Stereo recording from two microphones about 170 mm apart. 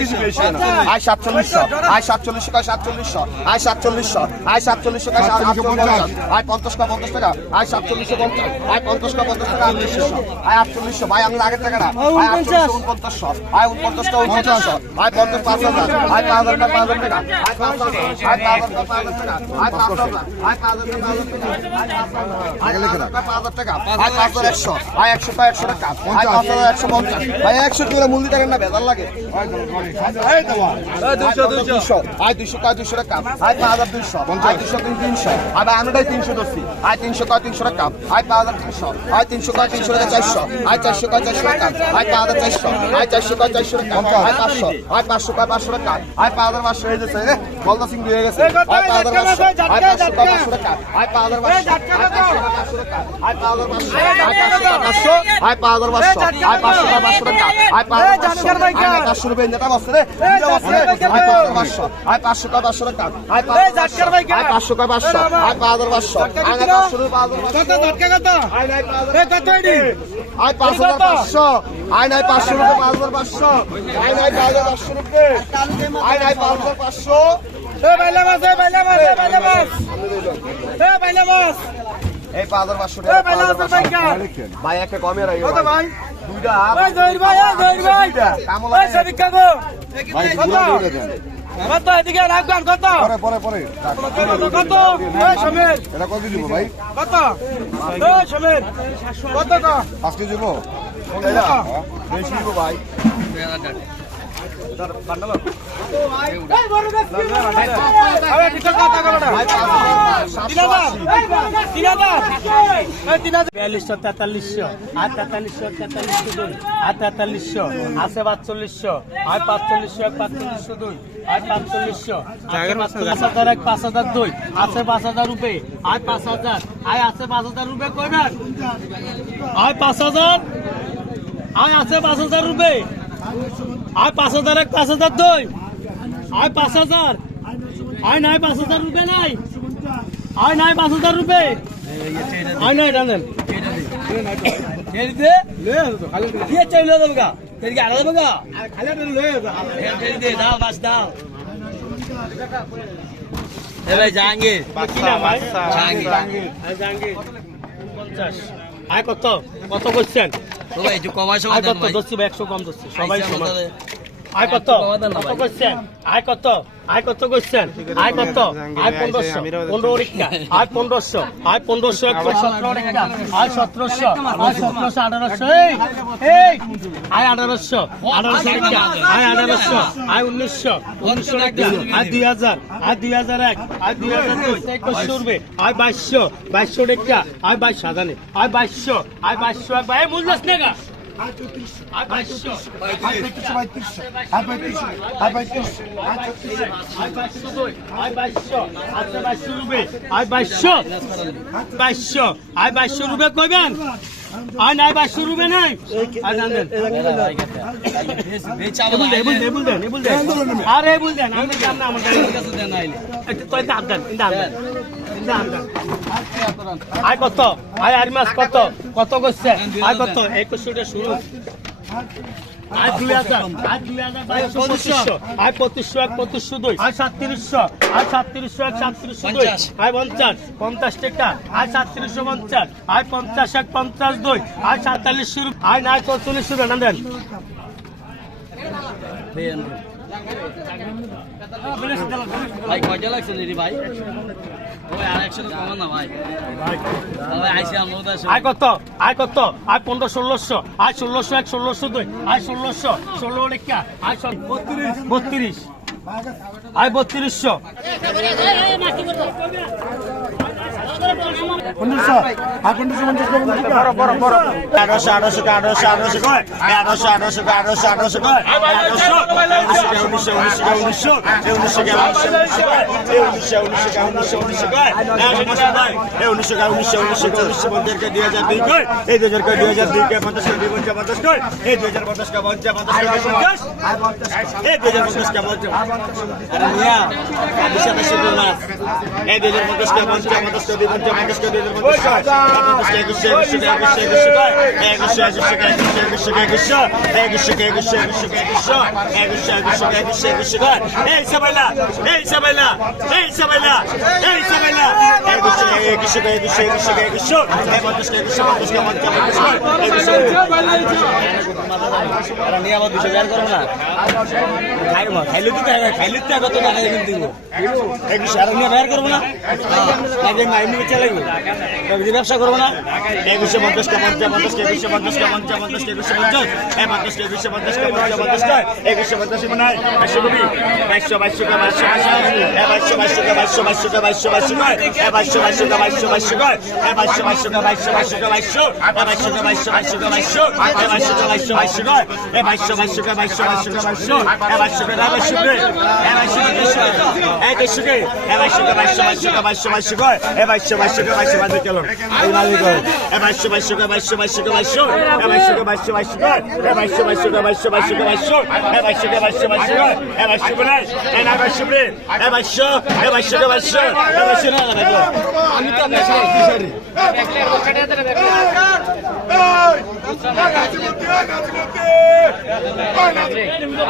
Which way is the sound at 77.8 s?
90° right.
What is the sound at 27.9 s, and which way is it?
Speech, 45° left (ahead or behind).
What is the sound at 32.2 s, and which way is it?
Speech, 35° left (ahead or behind).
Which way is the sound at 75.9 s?
40° left (ahead or behind).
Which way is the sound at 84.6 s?
10° left (ahead or behind).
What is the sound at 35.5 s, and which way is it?
A man's voice, 10° left (ahead or behind).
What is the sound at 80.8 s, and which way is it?
A man's voice, 90° right.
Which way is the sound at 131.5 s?
30° left (ahead or behind).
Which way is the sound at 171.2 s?
30° left (ahead or behind).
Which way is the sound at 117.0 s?
25° left (ahead or behind).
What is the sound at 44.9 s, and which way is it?
A man's voice, 25° left (ahead or behind).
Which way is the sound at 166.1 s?
40° left (ahead or behind).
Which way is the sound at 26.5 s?
20° left (ahead or behind).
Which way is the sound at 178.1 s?
40° left (ahead or behind).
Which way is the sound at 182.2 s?
50° left (ahead or behind).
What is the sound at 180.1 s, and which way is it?
A man's voice, 40° left (ahead or behind).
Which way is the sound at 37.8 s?
15° left (ahead or behind).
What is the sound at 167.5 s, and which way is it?
Speech, centre (ahead or behind).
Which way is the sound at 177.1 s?
25° left (ahead or behind).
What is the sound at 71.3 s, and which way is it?
A man's voice, 30° left (ahead or behind).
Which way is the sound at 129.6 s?
40° left (ahead or behind).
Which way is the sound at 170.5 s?
20° left (ahead or behind).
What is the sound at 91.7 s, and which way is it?
Speech, 30° right (ahead or behind).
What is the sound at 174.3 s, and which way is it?
Speech, 20° right (ahead or behind).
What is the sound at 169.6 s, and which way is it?
Speech, 30° left (ahead or behind).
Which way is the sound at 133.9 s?
35° left (ahead or behind).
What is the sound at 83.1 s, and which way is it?
Speech, 15° right (ahead or behind).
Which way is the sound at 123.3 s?
25° left (ahead or behind).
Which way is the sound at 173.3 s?
5° left (ahead or behind).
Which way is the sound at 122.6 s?
10° right (ahead or behind).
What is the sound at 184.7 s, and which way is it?
A man's voice, 40° left (ahead or behind).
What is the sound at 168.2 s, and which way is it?
Speech, 20° left (ahead or behind).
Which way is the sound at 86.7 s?
15° right (ahead or behind).